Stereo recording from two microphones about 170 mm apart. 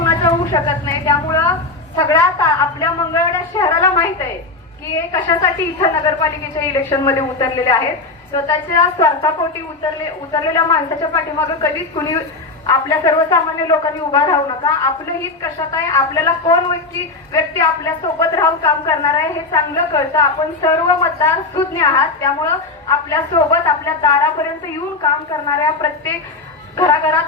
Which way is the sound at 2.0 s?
20° left (ahead or behind).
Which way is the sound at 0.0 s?
20° left (ahead or behind).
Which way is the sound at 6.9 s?
20° left (ahead or behind).